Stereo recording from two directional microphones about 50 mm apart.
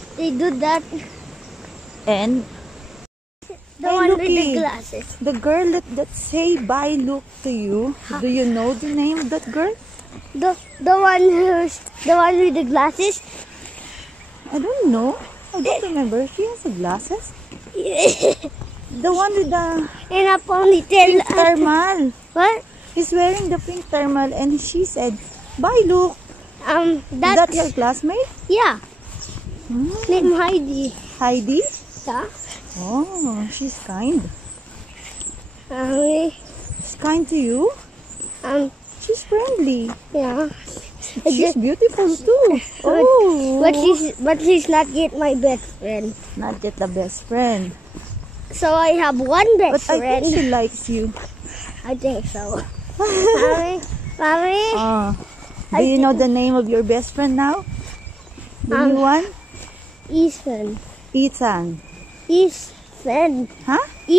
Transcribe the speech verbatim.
They do that. And? The hey, one Luki, with the glasses. The girl that, that say bye look to you. Huh? Do you know the name of that girl? The the one who's the one with the glasses? I don't know. I don't remember. She has the glasses. The one with the in a ponytail. Pink thermal. What? He's wearing the pink thermal, and she said, "Bye, Luke." Um, that's, is that your classmate? Yeah. Hmm. Name Heidi. Heidi? Yeah. Oh, she's kind. Um, she's kind to you? Um, she's friendly. Yeah. She's beautiful too. Oh. But she's but she's not yet my best friend. Not yet the best friend. So I have one best but friend. But I think she likes you. I think so. Mommy, Mommy. Oh. Do I you know the name of your best friend now? The um, new one? Ethan. Ethan. Ethan. Huh?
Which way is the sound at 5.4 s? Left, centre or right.
Right.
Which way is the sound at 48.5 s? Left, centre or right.
Centre.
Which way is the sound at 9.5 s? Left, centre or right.
Left.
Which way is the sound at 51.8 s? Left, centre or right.
Centre.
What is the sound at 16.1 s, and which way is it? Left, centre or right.
Speech, right.